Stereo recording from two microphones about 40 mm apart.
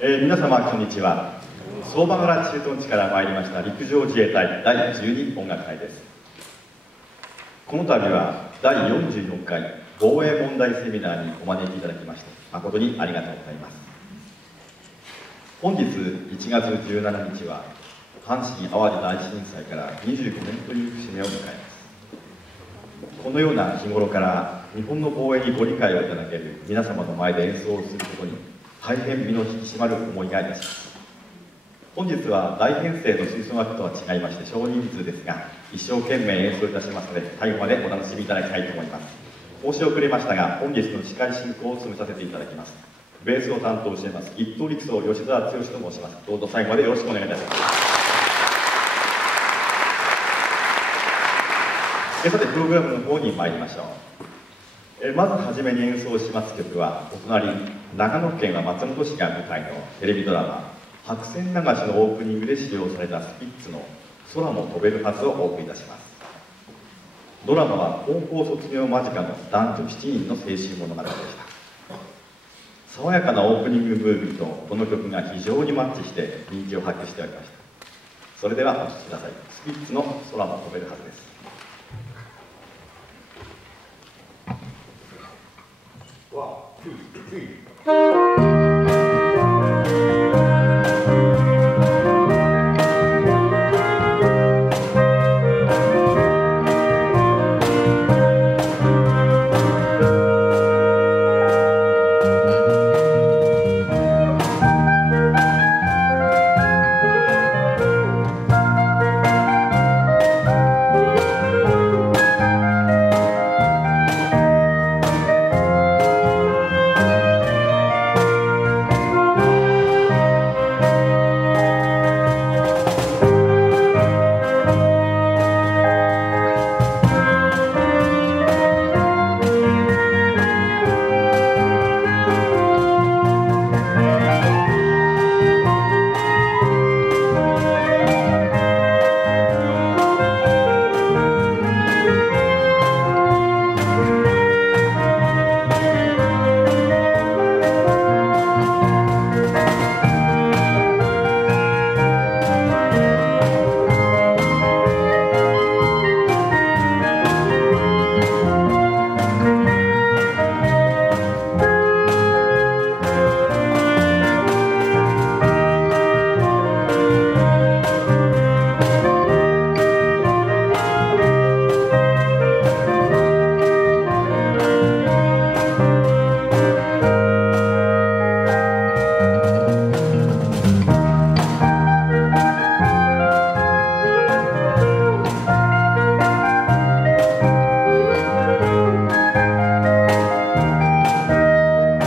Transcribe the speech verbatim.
えー、皆様こんにちは。相馬原駐屯地から参りました陸上自衛隊だいじゅうに音楽隊です。この度はだいよんじゅうよんかい防衛問題セミナーにお招きいただきまして誠にありがとうございます。本日いちがつじゅうしちにちは阪神・淡路大震災からにじゅうごねんという節目を迎えます。このような日頃から日本の防衛にご理解をいただける皆様の前で演奏をすることに大変身の引き締まる思いがいたします。本日は大編成の吹奏楽とは違いまして少人数ですが一生懸命演奏いたしますので最後までお楽しみいただきたいと思います。申し遅れましたが本日の司会進行を務めさせていただきますベースを担当しています一等陸曹吉澤剛と申します。どうぞ最後までよろしくお願いいたします。さてプログラムの方に参りましょう。えまずはじめに演奏します曲はお隣長野県は松本市が舞台のテレビドラマ「白線流し」のオープニングで使用されたスピッツの「空も飛べるはず」をお送りいたします。ドラマは高校卒業間近の男女しちにんの青春物語でした。爽やかなオープニングムービーとこの曲が非常にマッチして人気を博しておりました。それではお聴きください。スピッツの「空も飛べるはず」です。One, two, three.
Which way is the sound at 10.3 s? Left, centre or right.
Centre.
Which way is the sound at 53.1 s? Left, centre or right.
Left.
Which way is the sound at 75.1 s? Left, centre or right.
Left.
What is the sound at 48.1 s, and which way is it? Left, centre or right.
Applause, centre.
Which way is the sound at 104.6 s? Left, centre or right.
Centre.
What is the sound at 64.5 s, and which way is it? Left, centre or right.
A man's voice, centre.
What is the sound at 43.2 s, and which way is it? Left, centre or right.
A man's voice, left.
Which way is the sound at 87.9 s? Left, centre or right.
Centre.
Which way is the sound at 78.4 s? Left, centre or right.
Left.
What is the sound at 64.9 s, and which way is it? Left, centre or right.
A man's voice, left.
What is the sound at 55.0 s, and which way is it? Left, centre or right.
A man's voice, left.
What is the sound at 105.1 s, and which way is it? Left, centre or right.
Music, centre.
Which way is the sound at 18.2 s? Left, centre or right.
Left.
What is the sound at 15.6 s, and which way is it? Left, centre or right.
A man's voice, left.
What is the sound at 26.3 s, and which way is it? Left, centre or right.
A man's voice, left.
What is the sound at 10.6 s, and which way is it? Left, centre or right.
A man's voice, left.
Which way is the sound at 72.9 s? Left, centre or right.
Left.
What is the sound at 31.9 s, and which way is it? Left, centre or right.
A man's voice, left.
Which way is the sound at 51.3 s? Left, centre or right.
Centre.